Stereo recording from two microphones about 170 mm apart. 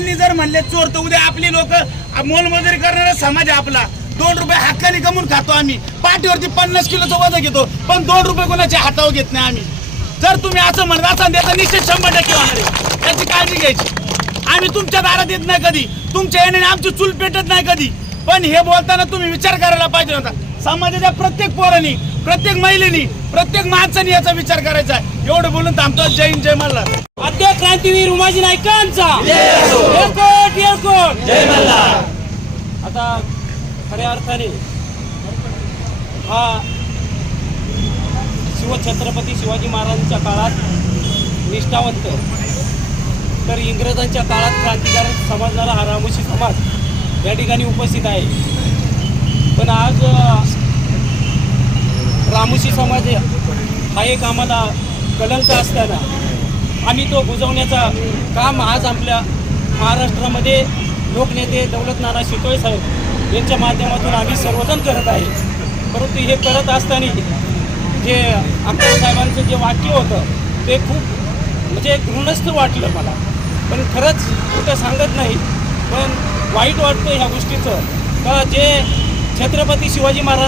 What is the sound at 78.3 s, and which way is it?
Speech, 5° right (ahead or behind).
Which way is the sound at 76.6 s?
5° right (ahead or behind).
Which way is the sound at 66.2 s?
Centre (ahead or behind).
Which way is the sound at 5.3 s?
50° left (ahead or behind).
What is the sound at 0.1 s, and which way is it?
A man's voice, 75° left (ahead or behind).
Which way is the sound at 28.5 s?
Centre (ahead or behind).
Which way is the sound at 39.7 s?
Centre (ahead or behind).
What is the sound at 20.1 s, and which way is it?
A man's voice, centre (ahead or behind).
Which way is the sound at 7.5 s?
10° left (ahead or behind).